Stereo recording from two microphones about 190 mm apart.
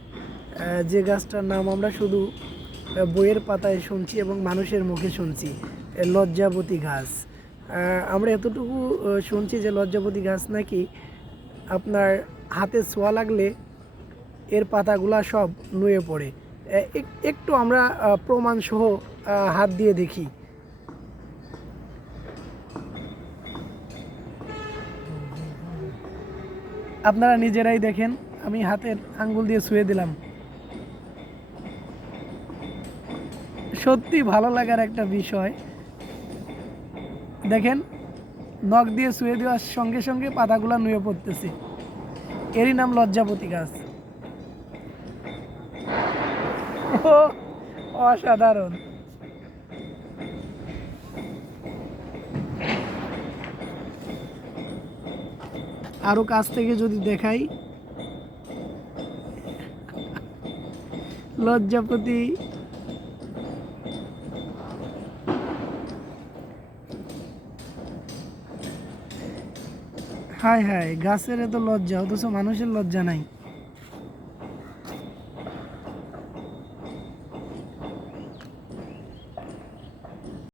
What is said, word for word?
যে গাছটার নাম আমরা শুধু বইয়ের পাতায় শুনছি এবং মানুষের মুখে শুনছি, লজ্জাবতী গাছ। আমরা এতটুকু শুনছি যে লজ্জাবতী গাছ নাকি আপনার হাতে ছোঁয়া লাগলে এর পাতাগুলা সব নুয়ে পড়ে। একটু আমরা প্রমাণসহ হাত দিয়ে দেখি। আপনারা নিজেরাই দেখেন, আমি হাতের আঙ্গুল দিয়ে ছুঁয়ে দিলাম। সত্যি ভালো লাগার একটা বিষয়। দেখেন, নখ দিয়ে ছুঁয়ে দেওয়ার সঙ্গে সঙ্গে পাতাগুলো নুয়ে পড়তেছে। এরই নাম লজ্জাবতী গাছ। ও অসাধারণ। আরো কাছ থেকে যদি দেখাই, লজ্জাপতি হায় হায়, গাছের এত লজ্জা অথচ মানুষের লজ্জা নাই।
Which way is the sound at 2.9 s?
10° right (ahead or behind).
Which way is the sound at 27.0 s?
10° right (ahead or behind).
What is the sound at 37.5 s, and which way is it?
Speech, 10° right (ahead or behind).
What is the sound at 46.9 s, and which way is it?
Speech, 5° right (ahead or behind).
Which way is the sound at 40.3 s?
10° right (ahead or behind).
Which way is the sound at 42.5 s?
5° right (ahead or behind).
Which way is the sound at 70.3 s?
5° right (ahead or behind).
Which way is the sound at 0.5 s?
10° right (ahead or behind).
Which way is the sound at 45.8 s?
30° right (ahead or behind).